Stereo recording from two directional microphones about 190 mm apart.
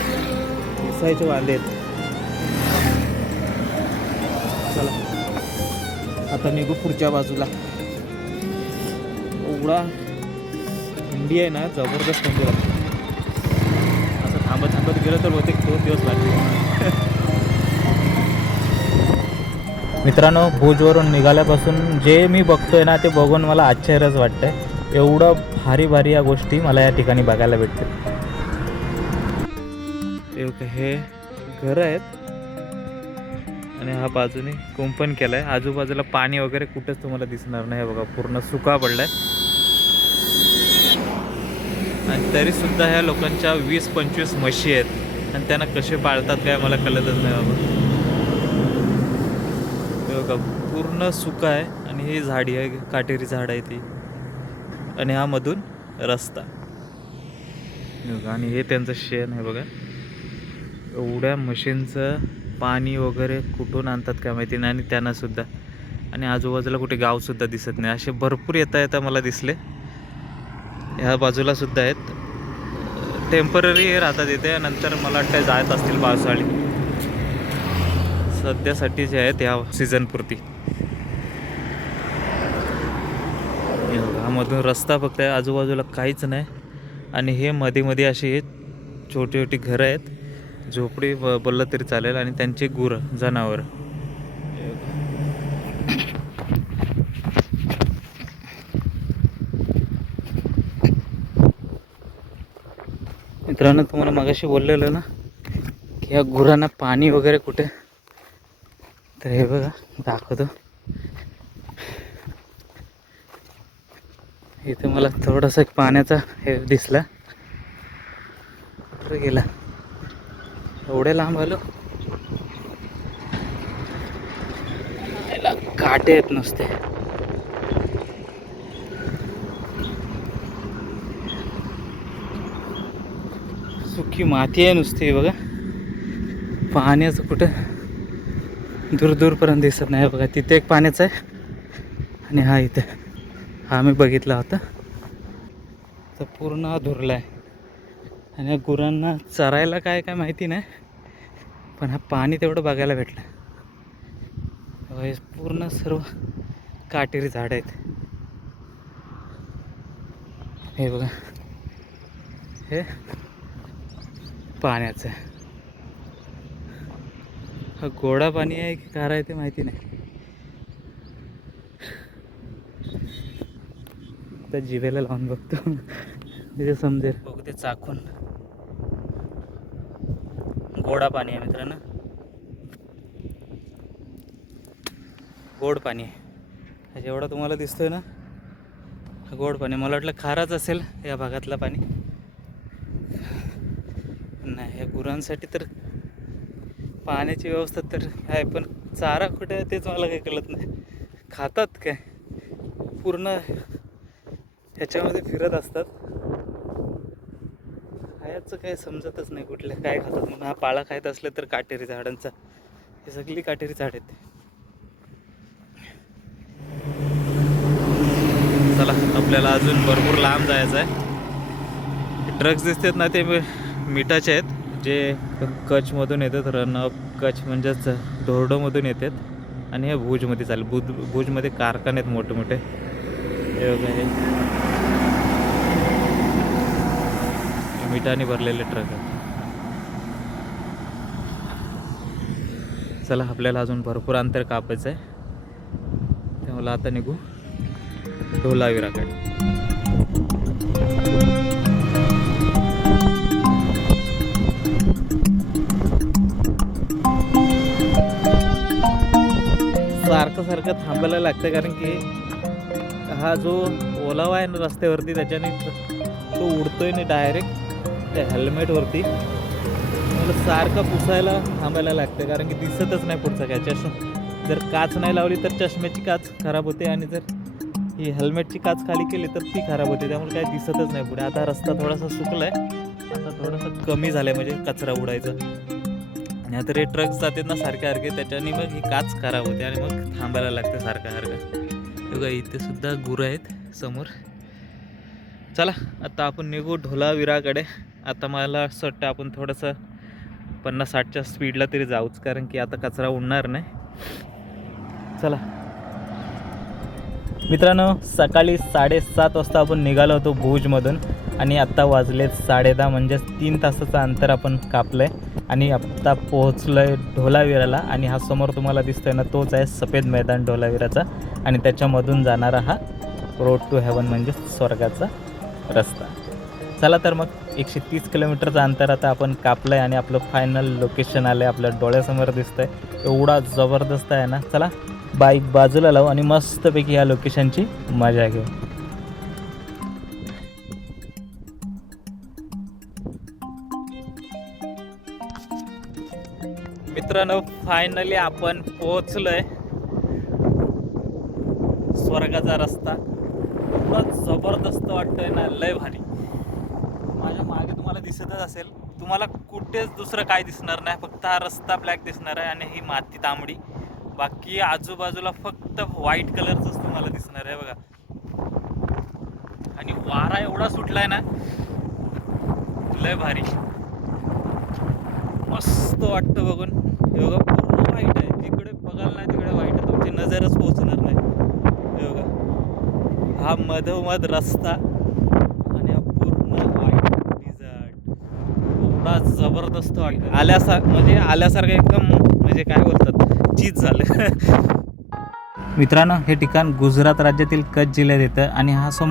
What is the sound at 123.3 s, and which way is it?
Train, 60° right (ahead or behind).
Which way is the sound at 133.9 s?
Centre (ahead or behind).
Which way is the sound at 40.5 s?
50° right (ahead or behind).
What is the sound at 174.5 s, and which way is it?
Speech, 15° right (ahead or behind).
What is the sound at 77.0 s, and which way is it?
Vehicle, 65° right (ahead or behind).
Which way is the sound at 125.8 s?
Centre (ahead or behind).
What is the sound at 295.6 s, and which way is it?
Speech, centre (ahead or behind).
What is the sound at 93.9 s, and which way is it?
Vehicle, 40° left (ahead or behind).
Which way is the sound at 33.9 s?
Centre (ahead or behind).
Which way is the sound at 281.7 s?
10° left (ahead or behind).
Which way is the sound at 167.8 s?
Centre (ahead or behind).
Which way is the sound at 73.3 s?
5° right (ahead or behind).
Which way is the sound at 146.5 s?
Centre (ahead or behind).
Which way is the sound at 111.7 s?
5° right (ahead or behind).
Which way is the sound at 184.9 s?
10° right (ahead or behind).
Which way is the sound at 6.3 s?
Centre (ahead or behind).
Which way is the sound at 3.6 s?
70° left (ahead or behind).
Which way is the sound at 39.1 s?
40° right (ahead or behind).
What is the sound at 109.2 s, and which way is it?
Speech, 15° right (ahead or behind).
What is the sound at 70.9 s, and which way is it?
Speech, 5° right (ahead or behind).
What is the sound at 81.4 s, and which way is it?
Vehicle, 30° left (ahead or behind).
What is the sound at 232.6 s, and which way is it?
Vehicle, 55° right (ahead or behind).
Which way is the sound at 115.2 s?
15° right (ahead or behind).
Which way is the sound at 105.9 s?
20° right (ahead or behind).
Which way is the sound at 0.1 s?
65° left (ahead or behind).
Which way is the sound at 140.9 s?
15° right (ahead or behind).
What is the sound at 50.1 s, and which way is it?
Speech, 5° left (ahead or behind).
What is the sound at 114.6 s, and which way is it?
Speech, 25° right (ahead or behind).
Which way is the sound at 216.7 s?
40° left (ahead or behind).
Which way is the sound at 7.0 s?
15° right (ahead or behind).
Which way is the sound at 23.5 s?
20° left (ahead or behind).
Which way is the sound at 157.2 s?
10° right (ahead or behind).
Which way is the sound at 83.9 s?
5° left (ahead or behind).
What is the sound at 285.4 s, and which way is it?
Music, centre (ahead or behind).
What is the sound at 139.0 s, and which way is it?
Speech, 10° right (ahead or behind).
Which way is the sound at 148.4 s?
30° right (ahead or behind).